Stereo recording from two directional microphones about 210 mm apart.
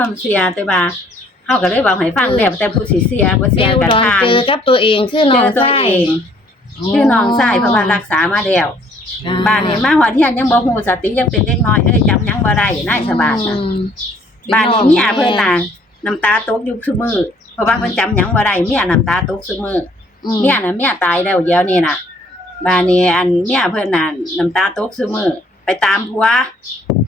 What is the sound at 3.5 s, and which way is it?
A child's voice, 25° left (ahead or behind).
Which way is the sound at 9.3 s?
20° left (ahead or behind).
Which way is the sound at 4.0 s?
5° left (ahead or behind).